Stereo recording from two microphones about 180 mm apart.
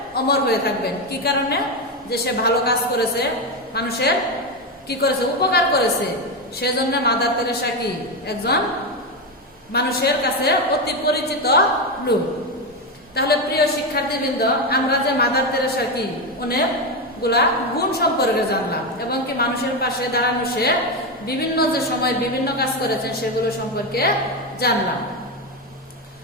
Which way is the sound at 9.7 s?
60° left (ahead or behind).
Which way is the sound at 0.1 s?
60° left (ahead or behind).